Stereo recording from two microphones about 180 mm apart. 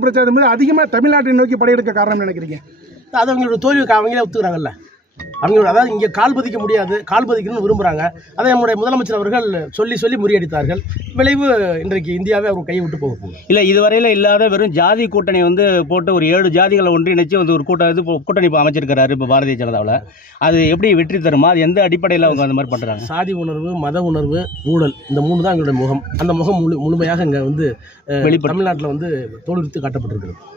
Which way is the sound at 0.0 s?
55° right (ahead or behind).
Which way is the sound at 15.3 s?
55° left (ahead or behind).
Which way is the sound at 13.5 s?
50° left (ahead or behind).